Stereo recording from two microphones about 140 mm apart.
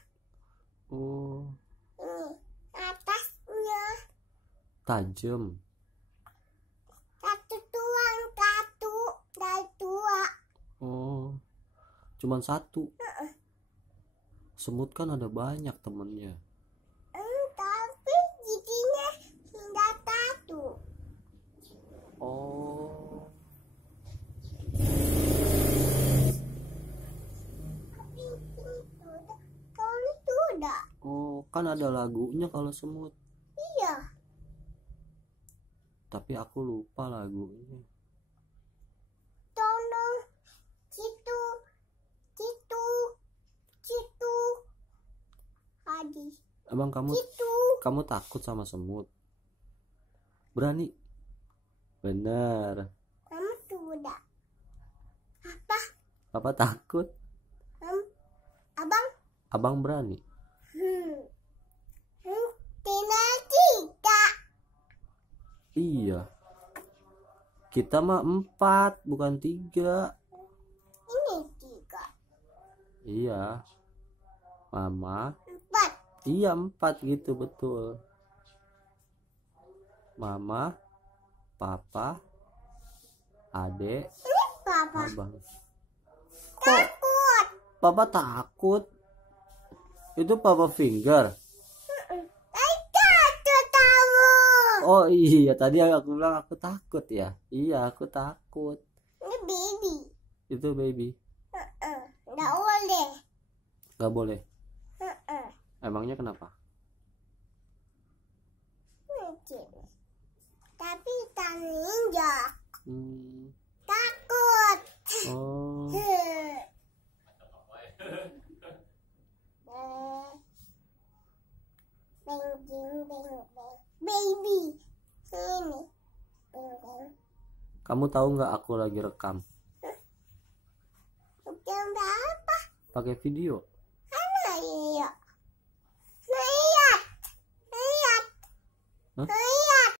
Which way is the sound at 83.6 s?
20° right (ahead or behind).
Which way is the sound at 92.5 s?
20° right (ahead or behind).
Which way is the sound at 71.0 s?
20° right (ahead or behind).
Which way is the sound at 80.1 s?
25° right (ahead or behind).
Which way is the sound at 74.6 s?
20° right (ahead or behind).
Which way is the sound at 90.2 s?
30° right (ahead or behind).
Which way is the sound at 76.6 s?
20° right (ahead or behind).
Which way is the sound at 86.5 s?
20° right (ahead or behind).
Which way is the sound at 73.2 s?
20° right (ahead or behind).